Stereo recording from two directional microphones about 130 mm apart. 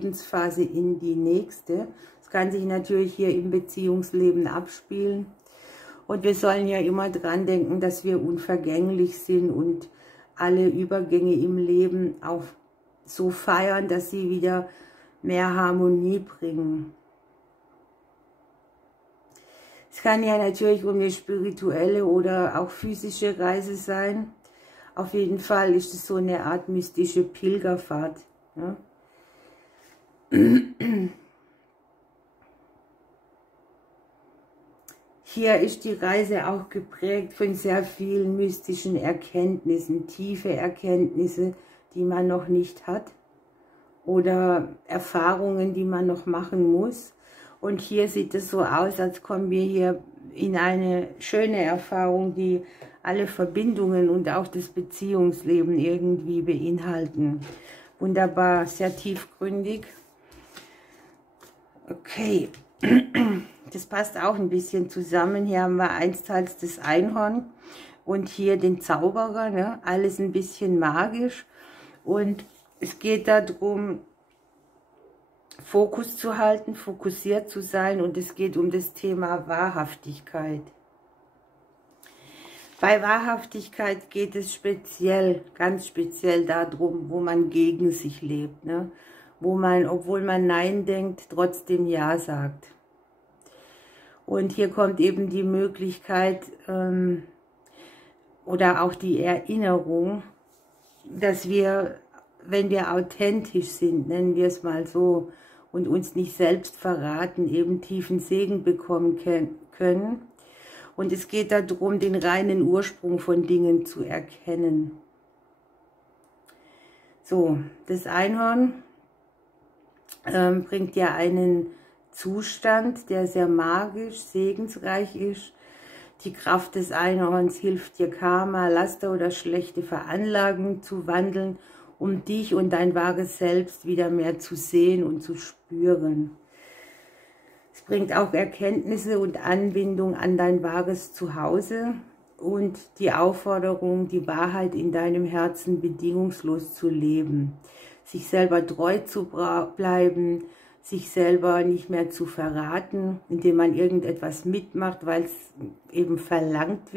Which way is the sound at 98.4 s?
10° left (ahead or behind).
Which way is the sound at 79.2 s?
25° right (ahead or behind).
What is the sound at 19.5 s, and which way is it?
Speech, 20° left (ahead or behind).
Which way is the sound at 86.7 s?
25° right (ahead or behind).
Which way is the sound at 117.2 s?
20° left (ahead or behind).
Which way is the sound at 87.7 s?
10° left (ahead or behind).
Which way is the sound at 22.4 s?
25° left (ahead or behind).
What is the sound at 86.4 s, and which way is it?
Speech, 15° right (ahead or behind).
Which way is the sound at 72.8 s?
15° right (ahead or behind).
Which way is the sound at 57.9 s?
15° left (ahead or behind).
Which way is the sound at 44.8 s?
20° left (ahead or behind).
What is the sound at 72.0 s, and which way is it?
Speech, 5° left (ahead or behind).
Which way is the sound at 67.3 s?
5° right (ahead or behind).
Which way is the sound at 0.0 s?
30° left (ahead or behind).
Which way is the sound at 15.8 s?
25° left (ahead or behind).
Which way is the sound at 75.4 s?
10° right (ahead or behind).